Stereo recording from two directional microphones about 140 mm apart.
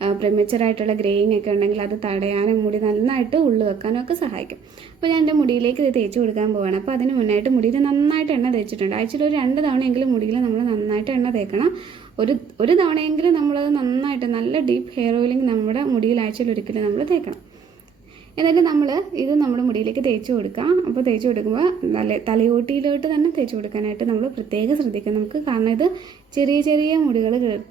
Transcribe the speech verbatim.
പ്രിമച്ചറായിട്ടുള്ള ഗ്രെയിങ് ഒക്കെ ഉണ്ടെങ്കിൽ അത് തടയാനും മുടി നന്നായിട്ട് ഉള്ളു വെക്കാനും ഒക്കെ സഹായിക്കും. അപ്പോൾ ഞാൻ എൻ്റെ മുടിയിലേക്ക് ഇത് തേച്ച് കൊടുക്കാൻ പോവുകയാണ്. അപ്പോൾ അതിന് മുന്നായിട്ട് മുടിയിൽ നന്നായിട്ട് എണ്ണ തേച്ചിട്ടുണ്ട്. ആഴ്ചയിൽ ഒരു രണ്ട് തവണയെങ്കിലും മുടിയിൽ നമ്മൾ നന്നായിട്ട് എണ്ണ തേക്കണം. ഒരു ഒരു തവണയെങ്കിലും നമ്മളത് നന്നായിട്ട് നല്ല ഡീപ്പ് ഹെയർ ഓയിലിംഗ് നമ്മുടെ മുടിയിൽ ആഴ്ചയിൽ ഒരിക്കലും നമ്മൾ തേക്കണം. എന്നിട്ട് നമ്മൾ ഇത് നമ്മുടെ മുടിയിലേക്ക് തേച്ച് കൊടുക്കാം. അപ്പോൾ തേച്ച് കൊടുക്കുമ്പോൾ നല്ല തലയോട്ടിയിലോട്ട് തന്നെ തേച്ച് കൊടുക്കാനായിട്ട് നമ്മൾ പ്രത്യേകം ശ്രദ്ധിക്കണം. നമുക്ക് കാരണം ഇത് ചെറിയ ചെറിയ മുടികൾ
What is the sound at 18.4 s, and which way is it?
Speech, 30° right (ahead or behind).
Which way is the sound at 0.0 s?
40° right (ahead or behind).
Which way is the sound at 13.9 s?
35° right (ahead or behind).